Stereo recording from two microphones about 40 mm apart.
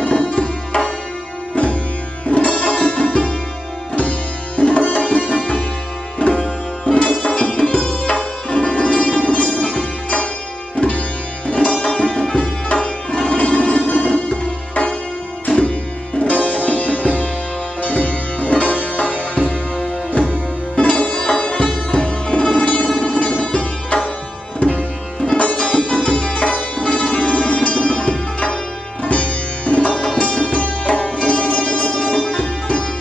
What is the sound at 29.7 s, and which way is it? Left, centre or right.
Music, left.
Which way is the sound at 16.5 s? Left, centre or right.
Left.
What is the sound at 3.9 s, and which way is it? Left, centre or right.
Music, left.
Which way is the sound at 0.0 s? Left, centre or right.
Left.